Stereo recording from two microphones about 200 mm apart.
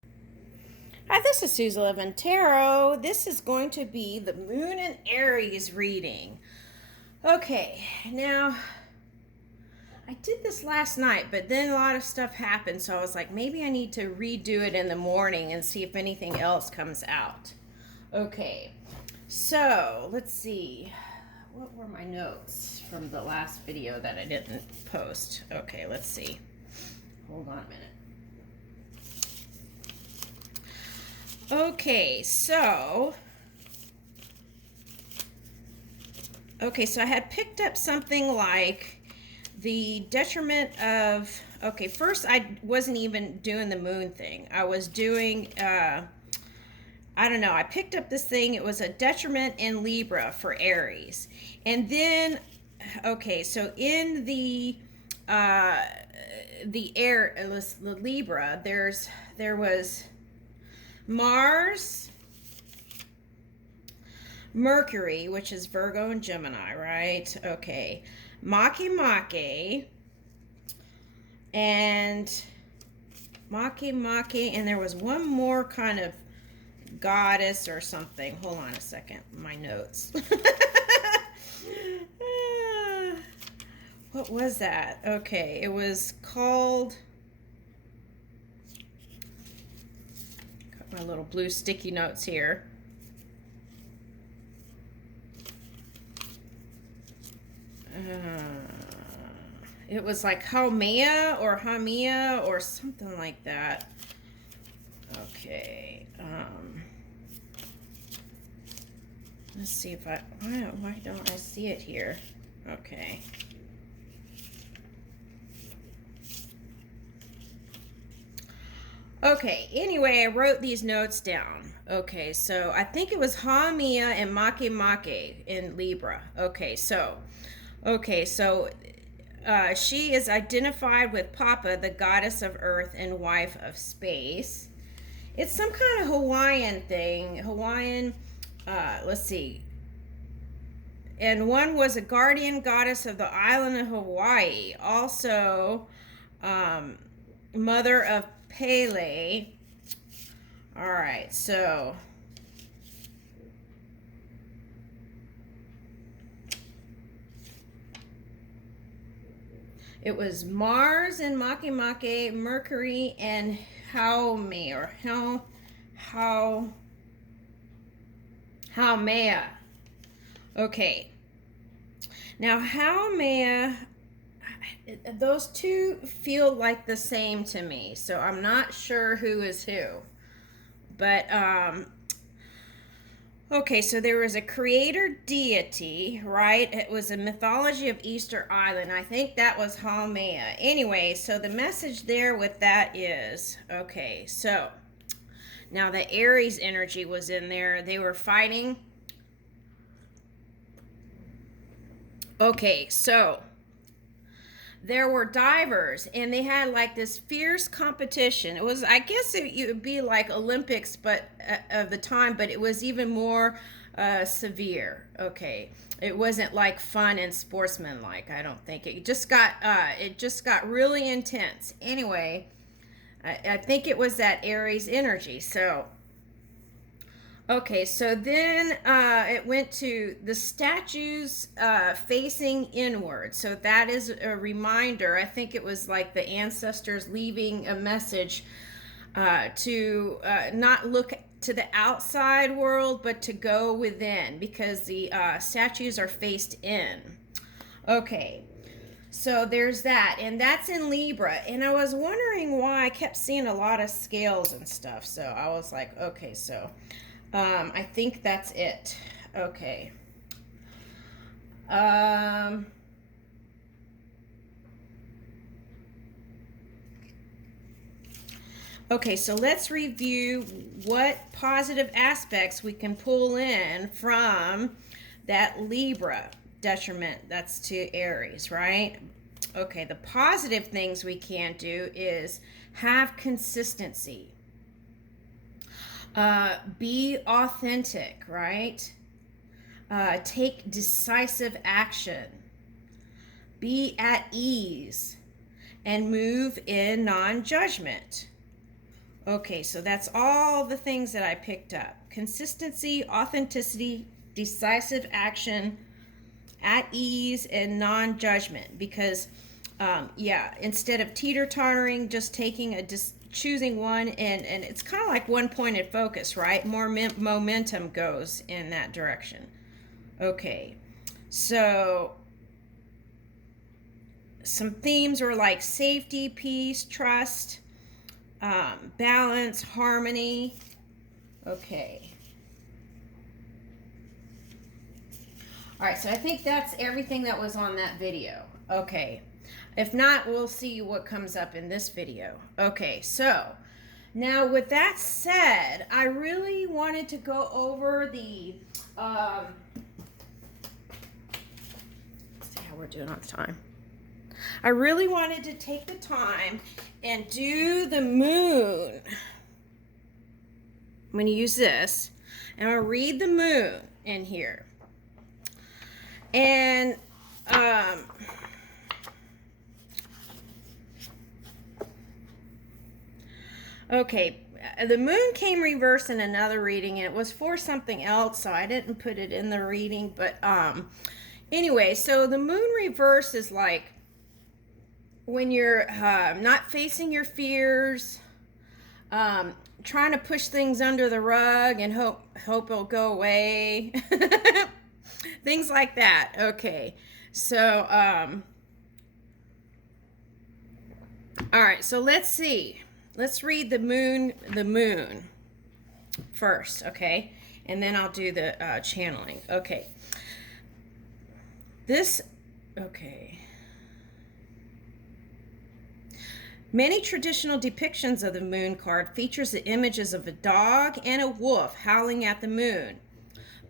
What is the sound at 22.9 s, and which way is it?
A woman's voice, 40° right (ahead or behind).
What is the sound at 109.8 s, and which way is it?
A woman's voice, 55° right (ahead or behind).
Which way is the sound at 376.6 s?
55° right (ahead or behind).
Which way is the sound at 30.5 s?
55° right (ahead or behind).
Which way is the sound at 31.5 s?
55° right (ahead or behind).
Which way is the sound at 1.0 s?
10° right (ahead or behind).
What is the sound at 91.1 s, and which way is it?
Speech, 55° right (ahead or behind).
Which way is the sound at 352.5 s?
30° right (ahead or behind).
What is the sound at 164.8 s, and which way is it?
Speech, 50° right (ahead or behind).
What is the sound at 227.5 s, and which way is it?
Speech, 55° right (ahead or behind).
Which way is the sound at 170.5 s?
55° right (ahead or behind).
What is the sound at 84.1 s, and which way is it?
Speech, 50° right (ahead or behind).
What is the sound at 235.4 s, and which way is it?
Speech, 55° right (ahead or behind).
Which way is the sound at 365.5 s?
55° right (ahead or behind).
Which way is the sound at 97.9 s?
55° right (ahead or behind).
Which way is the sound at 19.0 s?
55° right (ahead or behind).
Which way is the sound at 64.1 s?
55° right (ahead or behind).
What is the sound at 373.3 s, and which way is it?
Speech, 55° right (ahead or behind).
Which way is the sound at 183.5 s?
55° right (ahead or behind).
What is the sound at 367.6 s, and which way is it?
Speech, 55° right (ahead or behind).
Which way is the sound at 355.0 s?
35° right (ahead or behind).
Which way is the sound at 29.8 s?
35° right (ahead or behind).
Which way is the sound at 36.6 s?
55° right (ahead or behind).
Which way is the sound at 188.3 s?
55° right (ahead or behind).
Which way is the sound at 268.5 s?
50° right (ahead or behind).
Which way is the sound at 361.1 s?
50° right (ahead or behind).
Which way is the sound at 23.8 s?
50° right (ahead or behind).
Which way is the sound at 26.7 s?
55° right (ahead or behind).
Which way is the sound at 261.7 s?
50° right (ahead or behind).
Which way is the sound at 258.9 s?
50° right (ahead or behind).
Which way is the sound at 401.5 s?
55° right (ahead or behind).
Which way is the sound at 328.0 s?
50° right (ahead or behind).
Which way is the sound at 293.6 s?
50° right (ahead or behind).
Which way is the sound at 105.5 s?
55° right (ahead or behind).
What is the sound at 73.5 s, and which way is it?
Speech, 50° right (ahead or behind).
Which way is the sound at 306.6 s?
50° right (ahead or behind).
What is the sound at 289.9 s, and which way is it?
A woman's voice, 50° right (ahead or behind).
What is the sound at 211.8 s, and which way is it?
Speech, 55° right (ahead or behind).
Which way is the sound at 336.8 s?
55° right (ahead or behind).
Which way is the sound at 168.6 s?
50° right (ahead or behind).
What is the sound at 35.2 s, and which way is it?
Shuffling cards, 30° right (ahead or behind).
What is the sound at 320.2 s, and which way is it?
Speech, 50° right (ahead or behind).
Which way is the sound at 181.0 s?
55° right (ahead or behind).